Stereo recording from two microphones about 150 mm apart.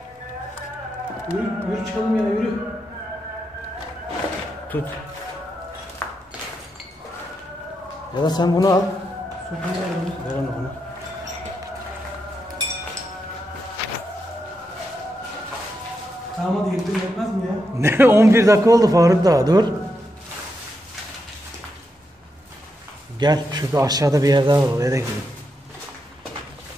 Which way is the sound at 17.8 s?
15° right (ahead or behind).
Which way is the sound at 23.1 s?
30° right (ahead or behind).